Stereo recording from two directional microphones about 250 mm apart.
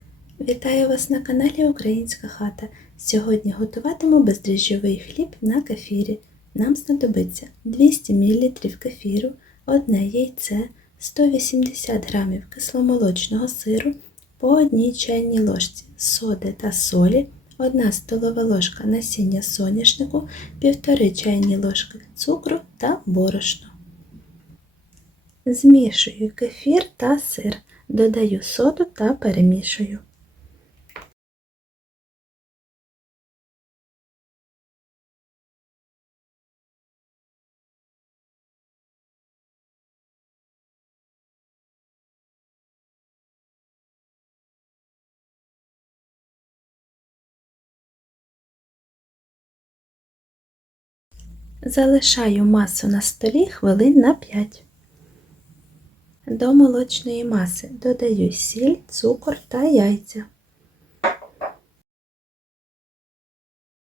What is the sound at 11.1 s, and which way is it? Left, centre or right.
Speech, left.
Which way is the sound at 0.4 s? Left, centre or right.
Left.